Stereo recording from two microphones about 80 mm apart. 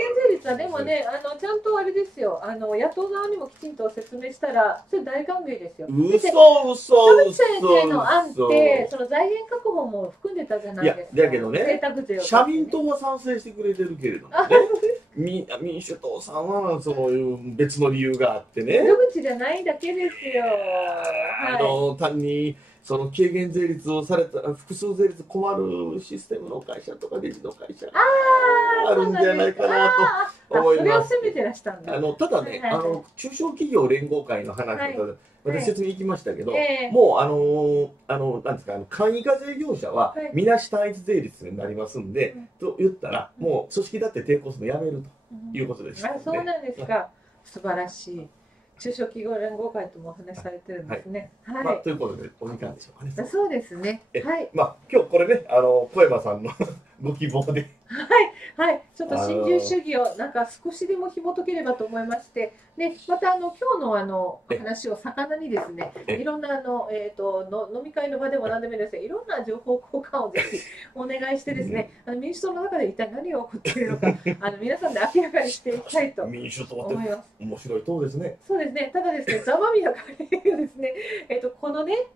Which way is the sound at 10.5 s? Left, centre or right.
Right.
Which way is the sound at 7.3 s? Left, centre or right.
Centre.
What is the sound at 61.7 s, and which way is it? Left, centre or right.
A woman's voice, centre.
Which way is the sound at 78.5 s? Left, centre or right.
Centre.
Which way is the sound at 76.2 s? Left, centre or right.
Centre.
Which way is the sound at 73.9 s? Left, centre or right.
Centre.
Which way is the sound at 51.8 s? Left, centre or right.
Right.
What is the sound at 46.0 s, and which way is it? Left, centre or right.
Speech, centre.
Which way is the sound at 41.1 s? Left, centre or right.
Right.